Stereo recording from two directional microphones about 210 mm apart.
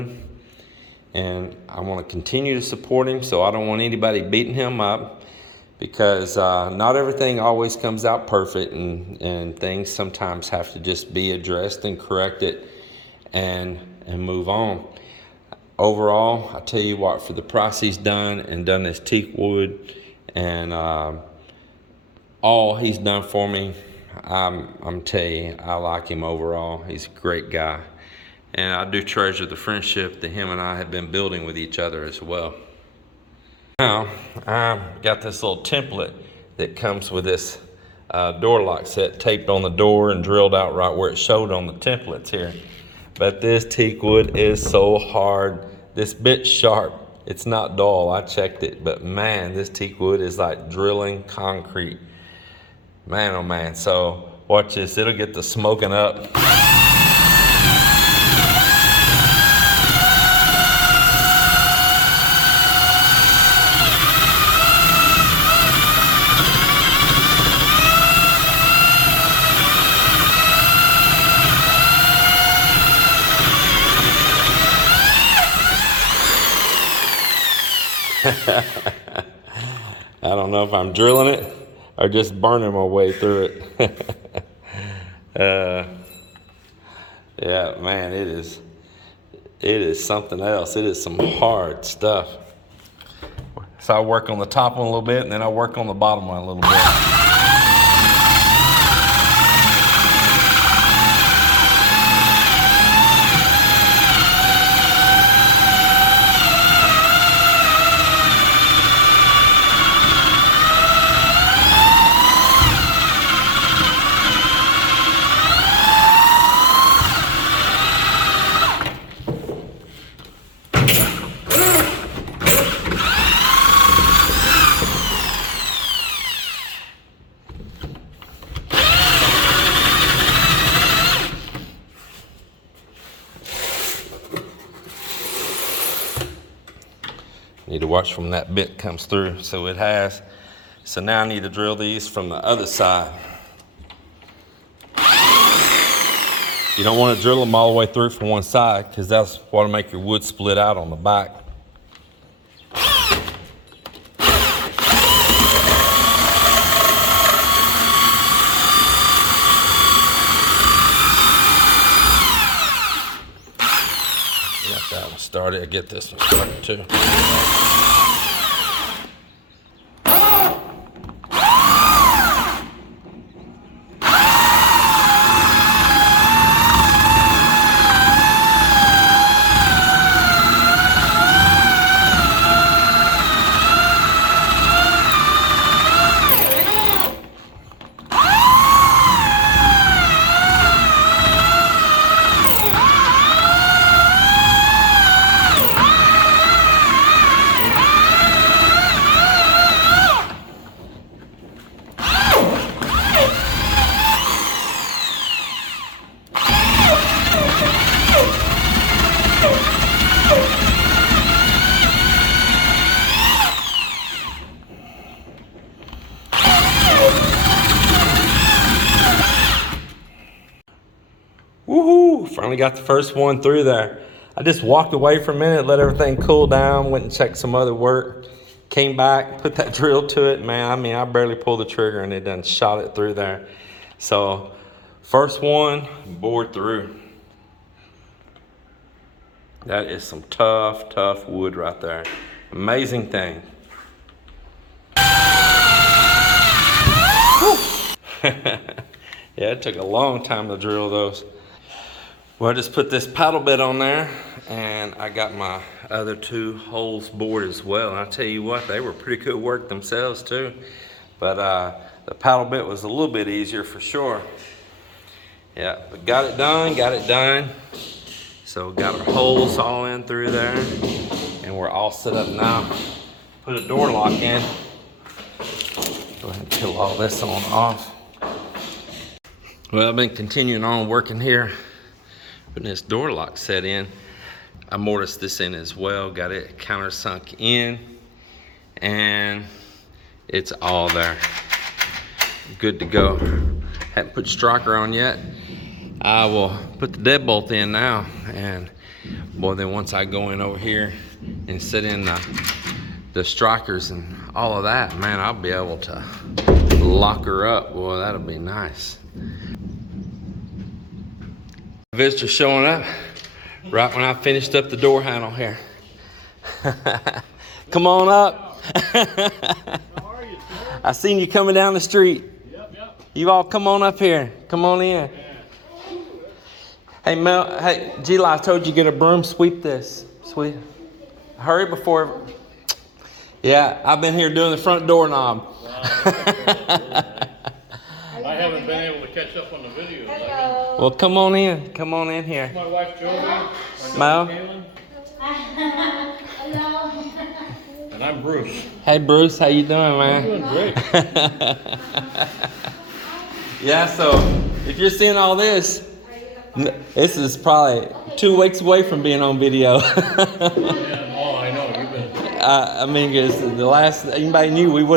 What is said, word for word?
And I want to continue to support him, so I don't want anybody beating him up, because uh, not everything always comes out perfect, and, and things sometimes have to just be addressed and corrected and, and move on. Overall, I tell you what, for the price he's done and done this teak wood and uh, all he's done for me, I'm, I'm telling you, I like him overall. He's a great guy. And I do treasure the friendship that him and I have been building with each other as well. Now, I've got this little template that comes with this uh, door lock set taped on the door and drilled out right where it showed on the templates here. But this teak wood is so hard. This bit's sharp. It's not dull. I checked it. But man, this teak wood is like drilling concrete. Man, oh man. So watch this. It'll get the smoking up. I don't know if I'm drilling it or just burning my way through it. uh, yeah, man, it is, it is something else. It is some hard stuff. So I work on the top one a little bit, and then I work on the bottom one a little bit. Need to watch when that bit comes through. So it has. So now I need to drill these from the other side. You don't want to drill them all the way through from one side, because that's what'll make your wood split out on the back. Got that one started. I get this one started too. Woohoo! Finally got the first one through there. I just walked away for a minute, let everything cool down, went and checked some other work, came back, put that drill to it. Man, I mean, I barely pulled the trigger and it done shot it through there. So, first one, bored through. That is some tough, tough wood right there. Amazing thing. Yeah, it took a long time to drill those. Well, I just put this paddle bit on there and I got my other two holes bored as well. And I tell you what, they were pretty good work themselves too. But uh, the paddle bit was a little bit easier for sure. Yeah, but got it done, got it done. So got our holes all in through there and we're all set up now. Put a door lock in. Go ahead and peel all this on off. Well, I've been continuing on working here. Putting this door lock set in. I mortised this in as well, got it countersunk in, and it's all there. Good to go. Haven't put striker on yet. I will put the deadbolt in now, and boy, then once I go in over here and set in the, the strikers and all of that, man, I'll be able to lock her up. Boy, that'll be nice. Visitor showing up right when I finished up the door handle here. Come on up. How are you, sir? I seen you coming down the street. Yep, yep. You all come on up here. Come on in. Yeah. Hey, Mel. Hey, G-Li, I told you to get a broom. Sweep this. Sweep. Hurry before. Yeah, I've been here doing the front doorknob. Wow, I haven't been able to catch up on the video. Hello. Well, come on in. Come on in here. My wife, Jody. Mel. Hello. And I'm Bruce. Hey, Bruce. How you doing, man? I'm doing great. Yeah, so if you're seeing all this, this is probably two weeks away from being on video. Yeah, oh, I know. You've been. Uh, I mean, because the last anybody knew we would.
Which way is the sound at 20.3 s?
20° right (ahead or behind).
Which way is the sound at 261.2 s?
15° right (ahead or behind).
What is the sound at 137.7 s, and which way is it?
Speech, 20° right (ahead or behind).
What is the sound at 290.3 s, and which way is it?
A man's voice, centre (ahead or behind).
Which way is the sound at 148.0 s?
35° right (ahead or behind).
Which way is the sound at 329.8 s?
30° right (ahead or behind).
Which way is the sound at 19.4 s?
35° right (ahead or behind).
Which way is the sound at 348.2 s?
35° right (ahead or behind).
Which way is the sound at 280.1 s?
15° right (ahead or behind).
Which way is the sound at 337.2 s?
25° right (ahead or behind).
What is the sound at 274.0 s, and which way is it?
Speech, 10° right (ahead or behind).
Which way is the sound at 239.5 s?
10° right (ahead or behind).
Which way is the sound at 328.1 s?
10° right (ahead or behind).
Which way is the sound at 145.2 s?
40° right (ahead or behind).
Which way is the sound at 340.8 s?
35° right (ahead or behind).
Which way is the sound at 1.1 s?
20° right (ahead or behind).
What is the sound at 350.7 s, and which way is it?
A man's voice, 20° right (ahead or behind).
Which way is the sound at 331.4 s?
15° left (ahead or behind).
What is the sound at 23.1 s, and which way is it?
Speech, 20° right (ahead or behind).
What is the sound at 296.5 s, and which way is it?
Speech, 10° right (ahead or behind).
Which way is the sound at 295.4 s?
30° right (ahead or behind).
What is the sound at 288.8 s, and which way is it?
Speech, 10° left (ahead or behind).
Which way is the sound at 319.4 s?
5° right (ahead or behind).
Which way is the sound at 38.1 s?
35° right (ahead or behind).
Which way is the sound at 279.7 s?
30° right (ahead or behind).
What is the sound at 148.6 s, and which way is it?
A man's voice, 20° right (ahead or behind).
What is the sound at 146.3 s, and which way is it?
Speech, 30° right (ahead or behind).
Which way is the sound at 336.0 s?
10° right (ahead or behind).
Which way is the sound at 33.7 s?
15° right (ahead or behind).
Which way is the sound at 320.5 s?
10° right (ahead or behind).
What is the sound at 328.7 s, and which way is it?
A man's voice, 30° right (ahead or behind).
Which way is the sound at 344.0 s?
5° left (ahead or behind).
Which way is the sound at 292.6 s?
10° right (ahead or behind).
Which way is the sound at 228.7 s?
10° right (ahead or behind).